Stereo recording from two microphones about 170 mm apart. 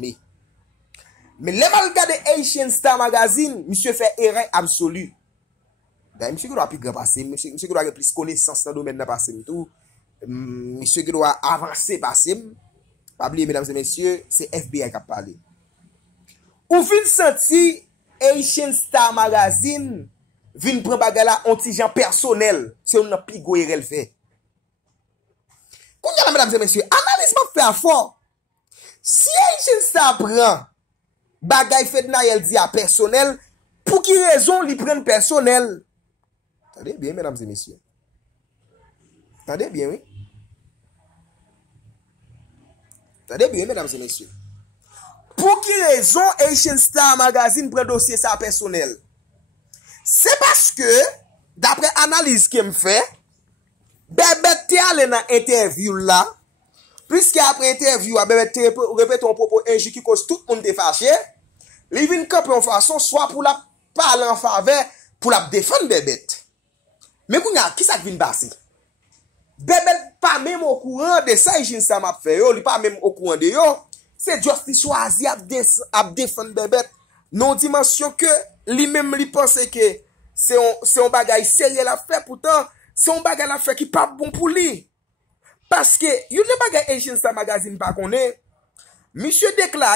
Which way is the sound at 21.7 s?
5° left (ahead or behind).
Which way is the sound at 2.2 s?
20° left (ahead or behind).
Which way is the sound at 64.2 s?
15° right (ahead or behind).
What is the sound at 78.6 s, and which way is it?
Speech, 10° left (ahead or behind).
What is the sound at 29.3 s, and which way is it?
Music, 25° left (ahead or behind).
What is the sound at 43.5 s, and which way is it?
Music, 25° left (ahead or behind).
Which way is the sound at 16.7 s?
25° left (ahead or behind).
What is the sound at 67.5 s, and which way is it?
Speech, 15° left (ahead or behind).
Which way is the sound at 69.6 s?
15° left (ahead or behind).